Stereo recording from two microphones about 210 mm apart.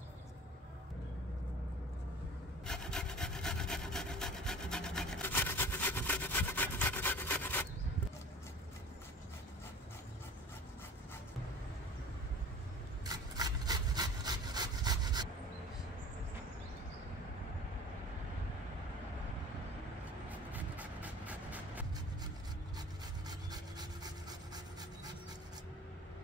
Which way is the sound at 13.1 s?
20° right (ahead or behind).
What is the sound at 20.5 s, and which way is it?
Vehicle, 5° right (ahead or behind).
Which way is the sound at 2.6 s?
5° left (ahead or behind).